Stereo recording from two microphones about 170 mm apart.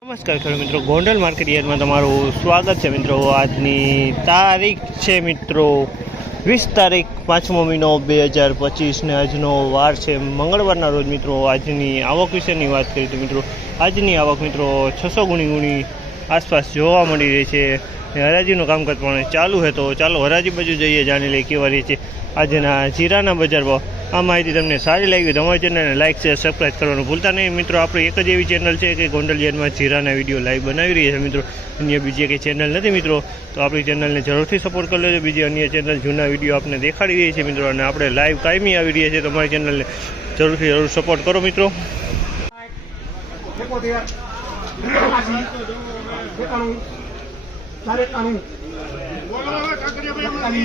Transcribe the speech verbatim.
નમસ્કાર ખેડૂત મિત્રો, ગોંડલ માર્કેટ યાર્ડમાં તમારું સ્વાગત છે મિત્રો। આજની તારીખ છે મિત્રો વીસ તારીખ પાંચમો મહિનો બે હજાર પચીસ ને આજનો વાર છે મંગળવારના રોજ મિત્રો। આજની આવક વિશેની વાત કરીએ તો મિત્રો આજની આવક મિત્રો છસો ગુણી ગુણી આસપાસ જોવા મળી રહી છે। હરાજીનું કામકાજ પણ ચાલુ છે, તો ચાલો હરાજી બાજુ જઈએ, જાણી લઈએ કેવા રહી છે આજના જીરાના બજાર ભાવ। આ માહિતી તમને સારી લાગી તો અમારી ચેનલને લાઇક શેર સબસ્ક્રાઈબ કરવાનું ભૂલતા નહીં મિત્રો। આપણી એક જ એવી ચેનલ છે કે ગોંડલ યાર્ડમાં જીરાના વિડીયો લાઈવ બનાવી રહી છે મિત્રો, અન્ય બીજી કંઈ ચેનલ નથી મિત્રો, તો આપણી ચેનલને જરૂરથી સપોર્ટ કરી લેજો। બીજી અન્ય ચેનલ જૂના વિડીયો આપણે દેખાડી રહી છે મિત્રો, અને આપણે લાઈવ કાયમી આવી રહ્યા છીએ, તો અમારી ચેનલને જરૂરથી જરૂર સપોર્ટ કરો મિત્રો।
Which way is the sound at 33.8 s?
10° left (ahead or behind).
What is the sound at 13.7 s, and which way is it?
Speech, 15° right (ahead or behind).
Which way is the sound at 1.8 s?
5° right (ahead or behind).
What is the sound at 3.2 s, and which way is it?
Speech, 15° right (ahead or behind).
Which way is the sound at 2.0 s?
10° left (ahead or behind).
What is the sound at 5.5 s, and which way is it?
Speech, 15° left (ahead or behind).